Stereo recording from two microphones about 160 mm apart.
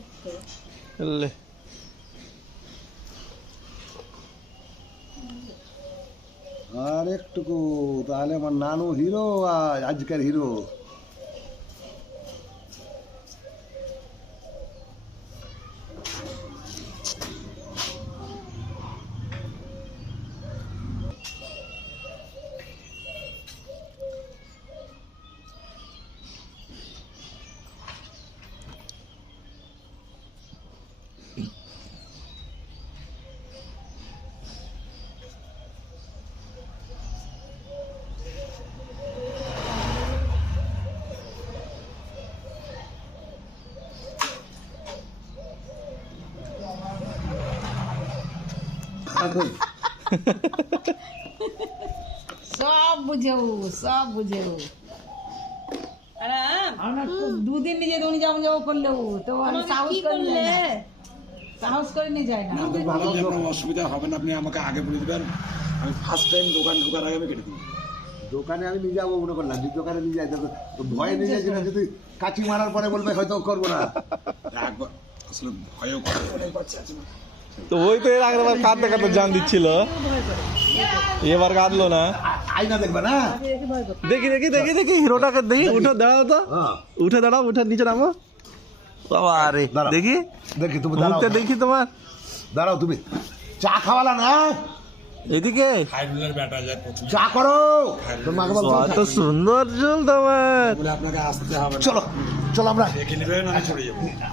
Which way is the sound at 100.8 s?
30° right (ahead or behind).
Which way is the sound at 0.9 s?
35° right (ahead or behind).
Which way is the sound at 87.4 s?
35° right (ahead or behind).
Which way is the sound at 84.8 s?
20° right (ahead or behind).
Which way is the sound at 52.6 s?
50° right (ahead or behind).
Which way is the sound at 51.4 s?
40° right (ahead or behind).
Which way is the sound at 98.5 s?
30° right (ahead or behind).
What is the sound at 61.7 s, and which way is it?
A man's voice, 35° right (ahead or behind).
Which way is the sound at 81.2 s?
40° right (ahead or behind).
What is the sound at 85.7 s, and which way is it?
Speech, 90° right.